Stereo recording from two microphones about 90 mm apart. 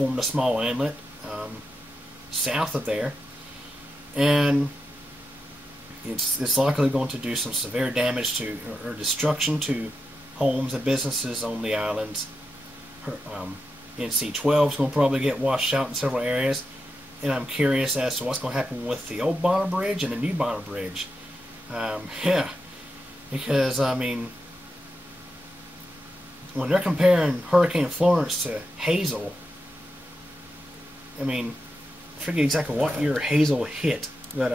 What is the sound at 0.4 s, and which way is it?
Speech, 5° right (ahead or behind).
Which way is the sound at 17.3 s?
10° right (ahead or behind).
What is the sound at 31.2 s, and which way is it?
Speech, 5° right (ahead or behind).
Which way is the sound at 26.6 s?
5° right (ahead or behind).